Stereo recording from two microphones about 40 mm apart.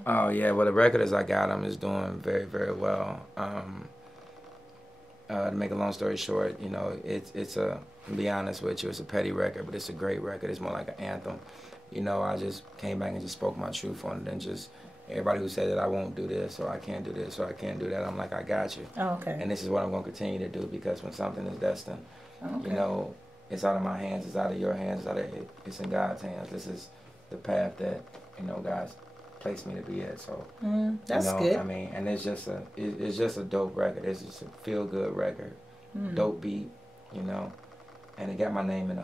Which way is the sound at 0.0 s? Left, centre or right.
Left.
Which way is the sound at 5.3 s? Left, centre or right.
Centre.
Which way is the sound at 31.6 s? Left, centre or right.
Left.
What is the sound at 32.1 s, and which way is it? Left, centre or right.
Speech, left.